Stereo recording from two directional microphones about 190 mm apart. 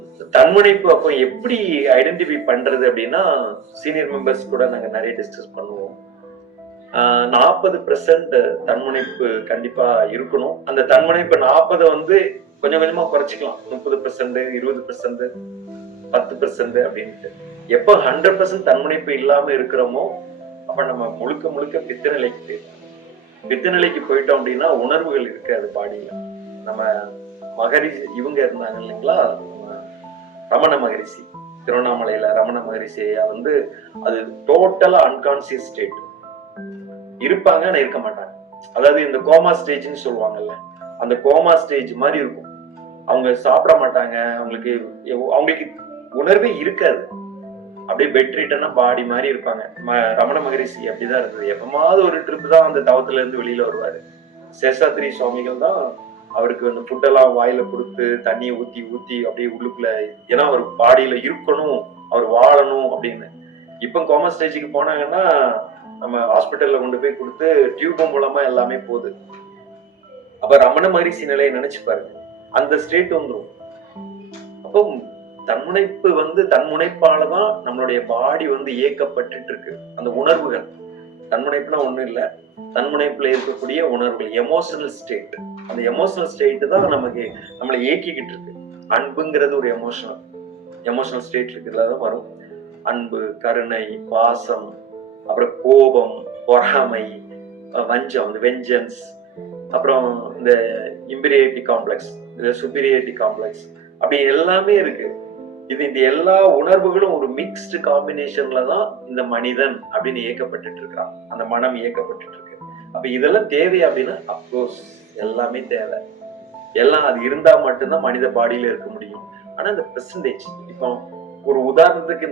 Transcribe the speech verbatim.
தன்முனைப்பு அப்போ எப்படி ஐடென்டிஃபை பண்றது அப்படின்னா, சீனியர் மெம்பர்ஸ் கூட நாங்க நிறைய டிஸ்கஸ் பண்ணுவோம். நாற்பது பெர்சென்ட் தன்முனைப்பு கண்டிப்பா இருக்கணும். அந்த தன்முனைப்பு நாற்பதை வந்து கொஞ்சம் கொஞ்சமா குறைச்சிக்கலாம். முப்பது பெர்சென்ட், இருபது பெர்சென்ட், பத்து பெர்சென்ட் அப்படின்ட்டு. எப்போ ஹண்ட்ரட் பெர்சென்ட் தன்முனைப்பு இல்லாம இருக்கிறோமோ அப்ப நம்ம முழுக்க முழுக்க பித்த நிலைக்கு போயிடும். பித்த நிலைக்கு போயிட்டோம் அப்படின்னா உணர்வுகள் இருக்காது பாடியில. நம்ம மகரிஷி இவங்க இருந்தாங்க இல்லைங்களா, ரமண மகரிஷி, திருவண்ணாமலையில ரமண மகரிஷியா வந்து அது டோட்டலா அன்கான்சியஸ் ஸ்டேட் இருப்பாங்க, ஆனா இருக்க மாட்டாங்க. அதாவது இந்த கோமா ஸ்டேஜ்னு சொல்லுவாங்கல்ல, அந்த கோமா ஸ்டேஜ் மாதிரி இருக்கும். அவங்க சாப்பிட மாட்டாங்க, அவங்களுக்கு அவங்களுக்கு உணர்வே இருக்காது. அப்படியே பெட் ரிட்டனா பாடி மாதிரி இருப்பாங்க. ரமண மகரிஷி அப்படிதான் இருந்தது. எப்பமாவது ஒரு ட்ரிப் தான் அந்த தவத்துல இருந்து வெளியில வருவாரு. சேஷாத்ரி சுவாமிகள் தான் அவருக்கு வந்து ஃபுட்டெல்லாம் வாயில கொடுத்து தண்ணியை ஊத்தி ஊத்தி அப்படியே உள்ளுக்குள்ள, ஏன்னா அவர் பாடியில இருக்கணும், அவர் வாழணும் அப்படின்னு. இப்ப கோமா ஸ்டேஜுக்கு போனாங்கன்னா நம்ம ஹாஸ்பிட்டல்ல கொண்டு போய் கொடுத்து டியூபம் மூலமா எல்லாமே போகுது. அப்ப ரமண மகரிஷி நிலையை நினைச்சு பாருங்க, அந்த ஸ்டேட் வந்துடும். அப்போ தன்முனைப்பு வந்து தன்முனைப்பாலதான் நம்மளுடைய பாடி வந்து இயக்கப்பட்டு இருக்கு. அந்த உணர்வுகள், தன்முனைப்புனா ஒண்ணும் இல்லை, தன்முனைப்புல இருக்கக்கூடிய உணர்வுகள், எமோஷனல் ஸ்டேட். அந்த எமோஷனல் ஸ்டேட் தான் நமக்கு நம்மளை இயக்கிக்கிட்டு இருக்கு. அன்புங்கிறது ஒரு எமோஷனல் எமோஷனல் ஸ்டேட் இருக்குதுலதான் வரும். அன்பு, கருணை, பாசம், அப்புறம் கோபம், பொறாமை, வஞ்சம், இந்த வெஞ்சன்ஸ், அப்புறம் இந்த இம்பீரியாரிட்டி காம்ப்ளெக்ஸ், இந்த சுப்பீரியாரிட்டி காம்ப்ளெக்ஸ், அப்படி எல்லாமே இருக்கு. இது இந்த எல்லா உணர்வுகளும் ஒரு மிக்ஸ்டு காம்பினேஷன்ல தான் இந்த மனிதன் அப்படின்னு இயக்கப்பட்டு இருக்கிறான், அந்த மனம் இயக்கப்பட்டு இருக்கு. அப்ப இதெல்லாம் தேவை அப்படின்னா அப்கோர்ஸ் எல்லாமே தேவை. எல்லாம் அது இருந்தா மட்டும்தான் மனித பாடியில இருக்க முடியும். ஆனா இந்த பெர்சன்டேஜ், இப்போ ஒரு உதாரணத்துக்கு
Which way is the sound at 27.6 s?
40° right (ahead or behind).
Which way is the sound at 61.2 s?
40° right (ahead or behind).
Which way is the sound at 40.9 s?
40° right (ahead or behind).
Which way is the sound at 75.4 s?
40° right (ahead or behind).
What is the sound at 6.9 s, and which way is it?
Speech, 40° right (ahead or behind).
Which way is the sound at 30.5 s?
40° right (ahead or behind).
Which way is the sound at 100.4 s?
40° right (ahead or behind).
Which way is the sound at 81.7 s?
40° right (ahead or behind).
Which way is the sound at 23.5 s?
40° right (ahead or behind).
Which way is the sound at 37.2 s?
40° right (ahead or behind).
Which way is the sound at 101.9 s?
35° right (ahead or behind).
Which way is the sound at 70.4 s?
40° right (ahead or behind).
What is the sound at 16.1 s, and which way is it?
Speech, 40° right (ahead or behind).